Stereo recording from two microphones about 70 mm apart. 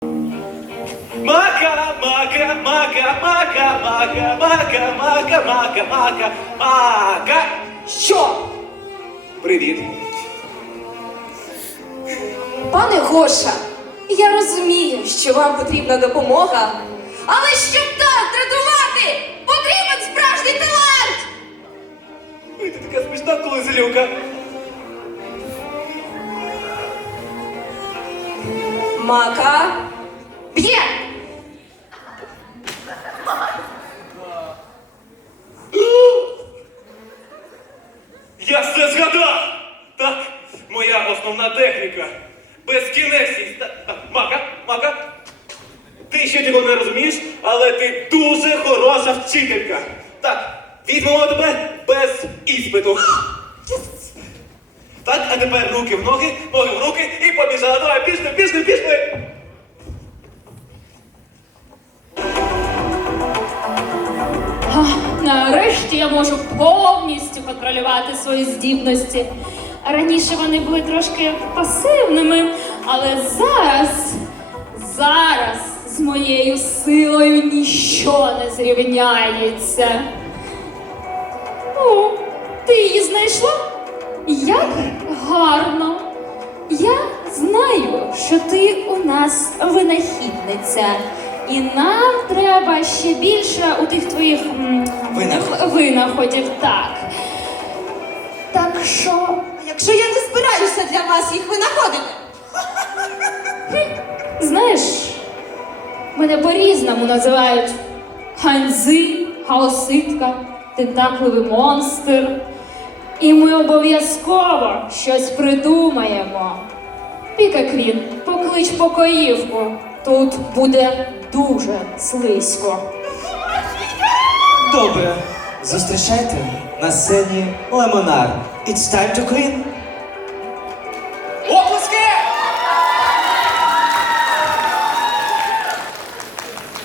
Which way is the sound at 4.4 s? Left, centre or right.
Left.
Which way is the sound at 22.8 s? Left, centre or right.
Left.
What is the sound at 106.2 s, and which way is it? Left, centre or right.
A woman's voice, left.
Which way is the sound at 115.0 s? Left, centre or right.
Left.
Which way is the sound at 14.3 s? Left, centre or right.
Left.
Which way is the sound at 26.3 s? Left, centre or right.
Left.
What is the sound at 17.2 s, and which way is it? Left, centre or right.
Music, left.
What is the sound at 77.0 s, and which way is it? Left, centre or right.
A woman's voice, left.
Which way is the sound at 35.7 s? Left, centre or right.
Left.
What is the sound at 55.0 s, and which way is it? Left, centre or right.
A man's voice, left.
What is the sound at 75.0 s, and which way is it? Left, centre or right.
A woman's voice, left.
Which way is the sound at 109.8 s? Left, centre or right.
Left.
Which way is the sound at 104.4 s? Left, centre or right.
Left.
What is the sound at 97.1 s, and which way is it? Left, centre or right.
Music, left.